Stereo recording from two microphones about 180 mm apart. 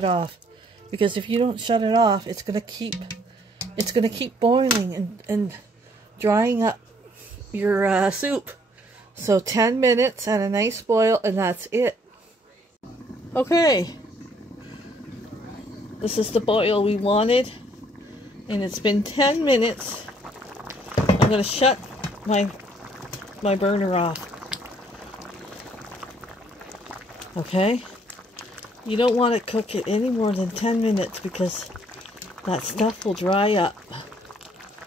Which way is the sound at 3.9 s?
25° right (ahead or behind).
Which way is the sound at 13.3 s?
15° left (ahead or behind).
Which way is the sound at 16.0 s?
35° left (ahead or behind).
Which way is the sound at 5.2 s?
10° right (ahead or behind).